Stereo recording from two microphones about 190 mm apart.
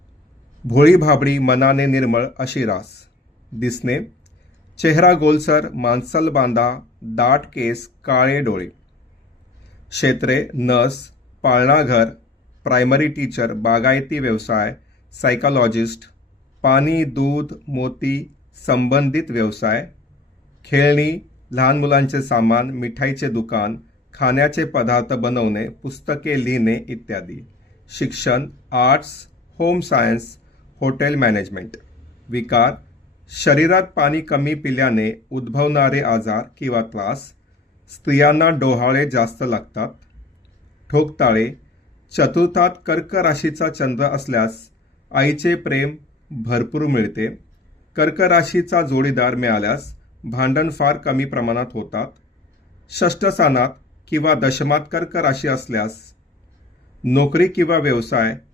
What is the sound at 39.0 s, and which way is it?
Speech, 60° left (ahead or behind).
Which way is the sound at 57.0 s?
60° left (ahead or behind).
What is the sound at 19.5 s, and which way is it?
Speech, 60° left (ahead or behind).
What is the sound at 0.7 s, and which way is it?
Speech, 60° left (ahead or behind).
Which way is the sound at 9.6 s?
65° left (ahead or behind).